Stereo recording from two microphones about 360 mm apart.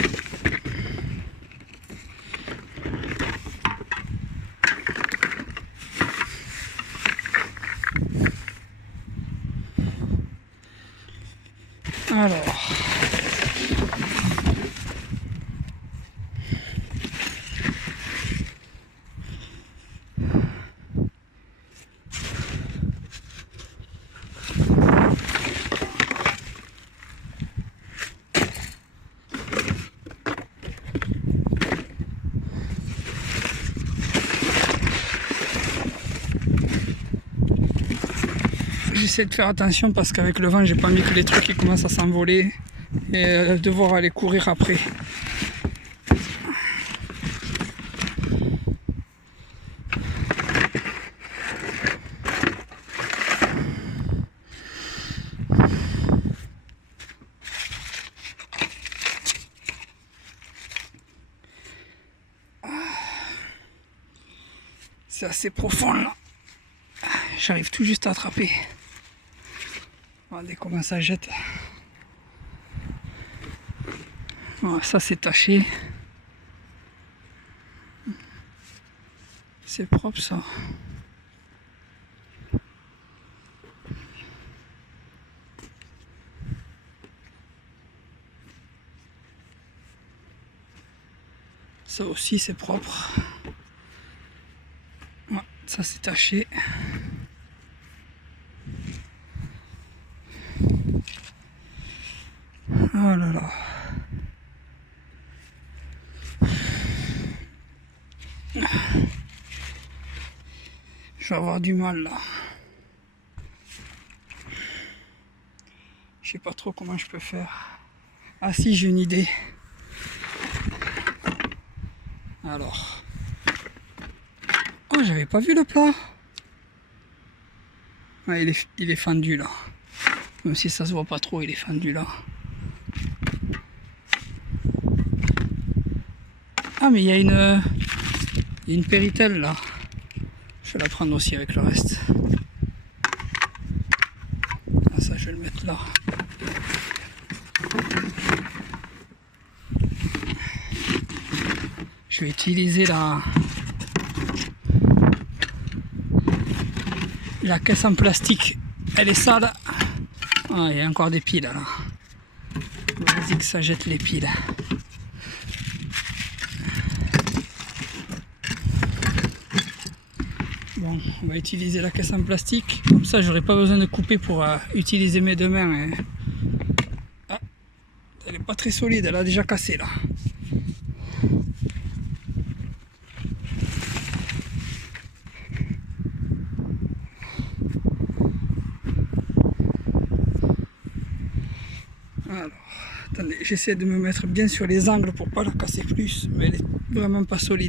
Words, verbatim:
Alors, j'essaie de faire attention parce qu'avec le vent, j'ai pas envie que les trucs ils commencent à s'envoler et euh, devoir aller courir après. C'est assez profond là. J'arrive tout juste à attraper. Regardez comment ça jette. Voilà, ça c'est taché. C'est propre ça. Ça aussi c'est propre. Voilà, ça c'est taché. Oh là là. Je vais avoir du mal là. Je sais pas trop comment je peux faire. Ah si, j'ai une idée. Alors. Oh, j'avais pas vu le plat. Ouais, il est, il est fendu là. Même si ça se voit pas trop, il est fendu là. Ah mais il y a une, il y a une péritelle là. Je vais la prendre aussi avec le reste. Ah, ça je vais le mettre là. Je vais utiliser la, la caisse en plastique. Elle est sale. Ah, il y a encore des piles là. Vas-y que ça jette les piles. Bon, on va utiliser la caisse en plastique, comme ça j'aurai pas besoin de couper pour euh, utiliser mes deux mains. Hein. Ah, elle est pas très solide, elle a déjà cassé là. Alors, attendez, j'essaie de me mettre bien sur les angles pour pas la casser plus, mais elle est vraiment pas solide.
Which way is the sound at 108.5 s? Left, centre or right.
Right.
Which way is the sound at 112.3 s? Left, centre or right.
Right.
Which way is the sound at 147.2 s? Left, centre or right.
Centre.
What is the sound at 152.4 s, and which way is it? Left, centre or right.
Speech, centre.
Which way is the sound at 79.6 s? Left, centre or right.
Right.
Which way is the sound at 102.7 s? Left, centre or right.
Right.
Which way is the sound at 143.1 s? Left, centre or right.
Centre.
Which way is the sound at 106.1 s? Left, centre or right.
Right.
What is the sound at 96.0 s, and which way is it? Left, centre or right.
Speech, centre.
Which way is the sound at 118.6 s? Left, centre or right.
Right.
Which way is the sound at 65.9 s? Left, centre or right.
Right.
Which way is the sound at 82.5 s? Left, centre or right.
Right.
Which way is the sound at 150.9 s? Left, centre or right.
Centre.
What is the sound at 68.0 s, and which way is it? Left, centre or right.
Speech, right.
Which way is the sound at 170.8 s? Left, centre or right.
Right.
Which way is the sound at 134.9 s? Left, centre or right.
Right.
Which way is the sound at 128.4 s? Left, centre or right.
Centre.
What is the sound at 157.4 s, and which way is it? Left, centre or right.
Speech, right.